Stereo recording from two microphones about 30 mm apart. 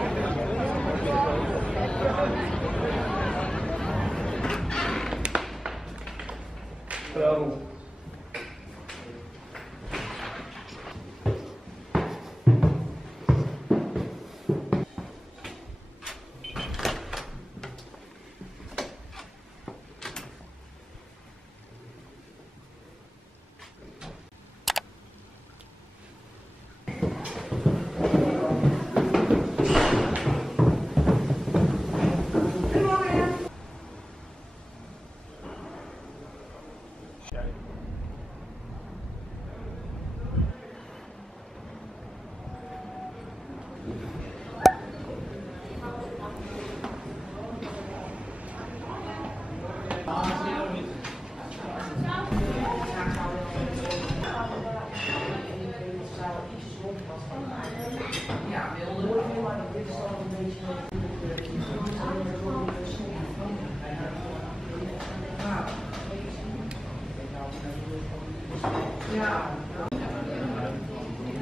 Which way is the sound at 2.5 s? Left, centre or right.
Left.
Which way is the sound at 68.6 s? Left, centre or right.
Centre.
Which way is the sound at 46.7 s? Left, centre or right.
Centre.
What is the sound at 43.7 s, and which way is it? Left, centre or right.
Vehicle, centre.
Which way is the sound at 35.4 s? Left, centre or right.
Centre.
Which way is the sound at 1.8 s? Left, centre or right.
Left.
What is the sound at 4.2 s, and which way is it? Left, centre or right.
Fowl, left.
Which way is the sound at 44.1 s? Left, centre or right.
Centre.